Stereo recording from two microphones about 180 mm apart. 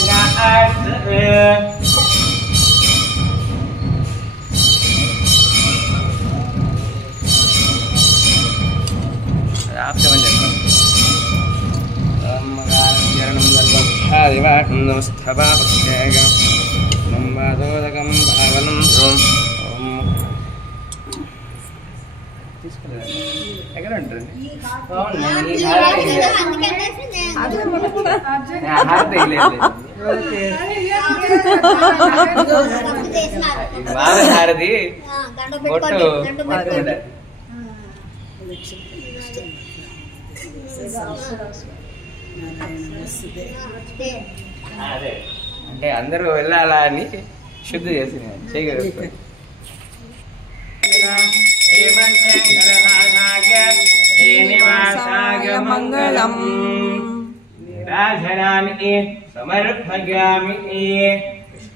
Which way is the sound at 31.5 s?
10° left (ahead or behind).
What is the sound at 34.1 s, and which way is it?
Speech, 15° left (ahead or behind).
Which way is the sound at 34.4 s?
Centre (ahead or behind).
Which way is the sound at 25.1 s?
45° left (ahead or behind).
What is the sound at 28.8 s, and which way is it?
Speech, 10° left (ahead or behind).